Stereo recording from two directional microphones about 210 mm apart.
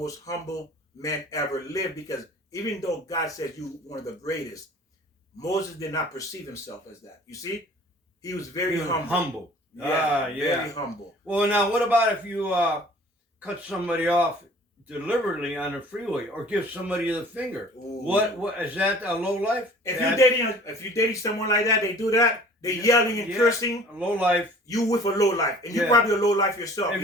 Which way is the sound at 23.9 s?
5° right (ahead or behind).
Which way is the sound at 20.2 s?
15° left (ahead or behind).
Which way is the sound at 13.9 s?
10° right (ahead or behind).